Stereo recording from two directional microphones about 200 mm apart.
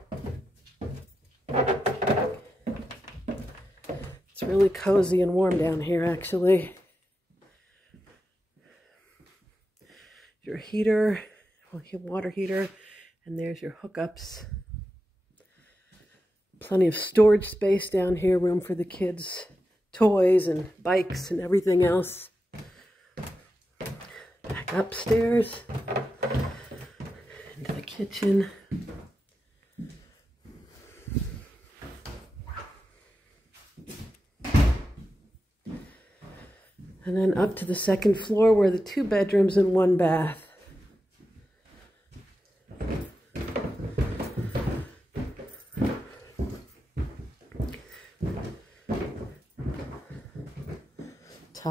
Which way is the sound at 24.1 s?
5° left (ahead or behind).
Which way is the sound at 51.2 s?
20° left (ahead or behind).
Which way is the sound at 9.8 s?
Centre (ahead or behind).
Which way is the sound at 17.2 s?
5° left (ahead or behind).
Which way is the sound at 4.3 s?
5° left (ahead or behind).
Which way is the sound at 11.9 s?
5° left (ahead or behind).